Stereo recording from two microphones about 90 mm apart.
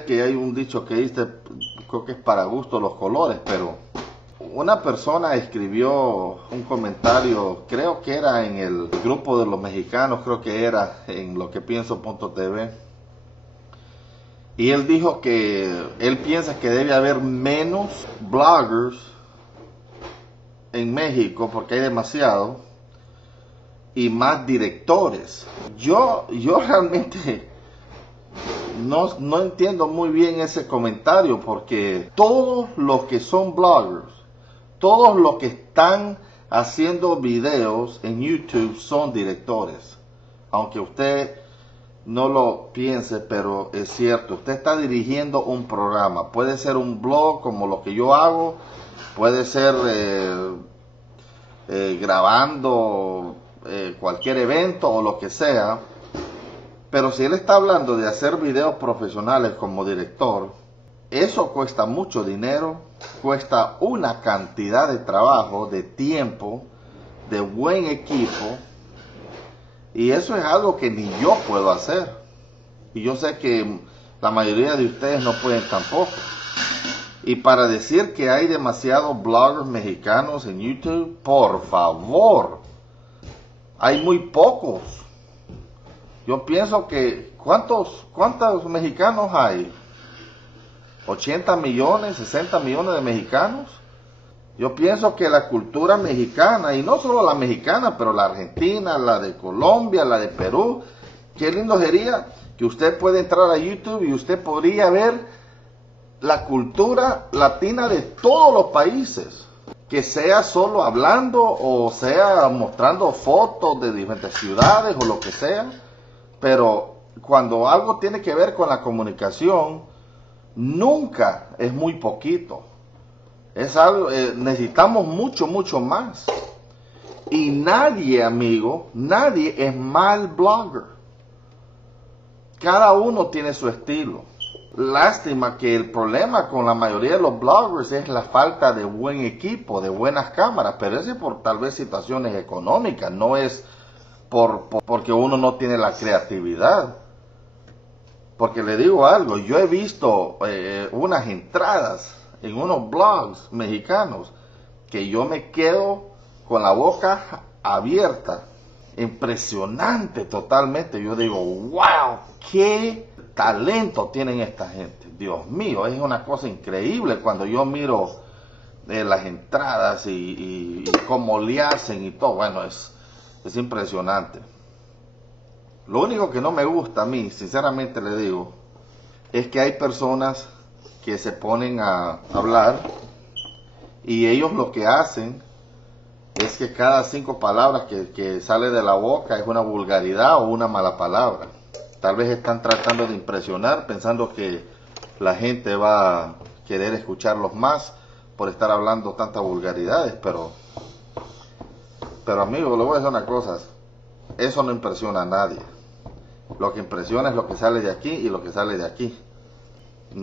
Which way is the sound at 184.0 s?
10° right (ahead or behind).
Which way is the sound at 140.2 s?
15° right (ahead or behind).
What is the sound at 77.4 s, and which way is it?
Speech, 10° right (ahead or behind).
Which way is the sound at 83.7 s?
15° right (ahead or behind).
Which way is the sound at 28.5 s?
15° right (ahead or behind).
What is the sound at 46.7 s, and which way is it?
Speech, 15° right (ahead or behind).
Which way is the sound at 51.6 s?
5° right (ahead or behind).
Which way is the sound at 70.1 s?
15° right (ahead or behind).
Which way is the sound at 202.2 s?
15° right (ahead or behind).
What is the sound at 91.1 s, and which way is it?
Speech, 15° right (ahead or behind).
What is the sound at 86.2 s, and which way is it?
Speech, 15° right (ahead or behind).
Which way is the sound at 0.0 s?
15° right (ahead or behind).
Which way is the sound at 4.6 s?
15° right (ahead or behind).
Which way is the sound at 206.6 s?
15° right (ahead or behind).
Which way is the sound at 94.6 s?
15° right (ahead or behind).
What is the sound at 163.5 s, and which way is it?
Speech, 15° right (ahead or behind).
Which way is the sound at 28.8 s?
5° right (ahead or behind).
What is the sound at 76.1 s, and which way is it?
Stir, 55° right (ahead or behind).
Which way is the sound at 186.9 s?
10° right (ahead or behind).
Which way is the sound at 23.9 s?
10° right (ahead or behind).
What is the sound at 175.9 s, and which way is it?
Speech, 15° right (ahead or behind).